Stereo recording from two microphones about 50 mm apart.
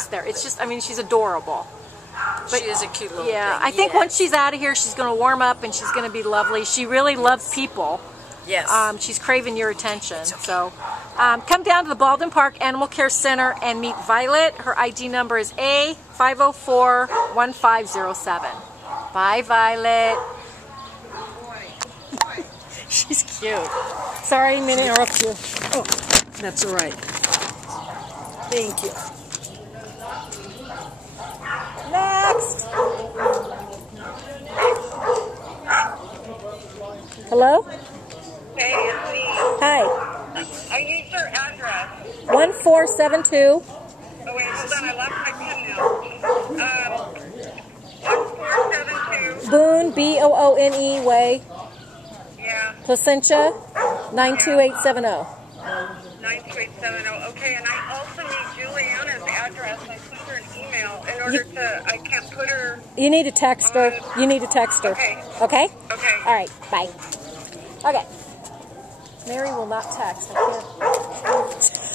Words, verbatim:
there. It's just, I mean, she's adorable. But, she is a cute little yeah, thing. I think yes. once she's out of here, she's going to warm up and she's going to be lovely. She really loves people. Yes. Um, she's craving your attention. Okay. So um, come down to the Baldwin Park Animal Care Center and meet Violet. Her I D number is A five oh four, one five oh seven. Bye, Violet. She's cute. Sorry, I'm going to interrupt you. Oh, that's all right. Thank you. Next. Hello? Hey, it's me. Hi. I need your address. one four seven two. Oh, wait, hold on. I lost my pen now. Um, one four seven two. Boone, B O O N E Way. Yeah. Placentia, nine two eight seven zero. nine two eight seven zero. Okay, and I also need Juliana's address. I sent her an email in order you, to, I can't put her. You need to text her. Uh, you need to text her. Okay. Okay? Okay. All right, bye. Okay. Mary will not text. I can't.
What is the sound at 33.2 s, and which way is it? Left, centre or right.
Dog, centre.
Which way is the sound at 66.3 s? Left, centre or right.
Right.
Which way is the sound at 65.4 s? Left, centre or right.
Right.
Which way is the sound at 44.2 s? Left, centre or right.
Right.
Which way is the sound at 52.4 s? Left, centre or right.
Right.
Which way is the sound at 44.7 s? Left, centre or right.
Right.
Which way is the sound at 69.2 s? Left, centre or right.
Right.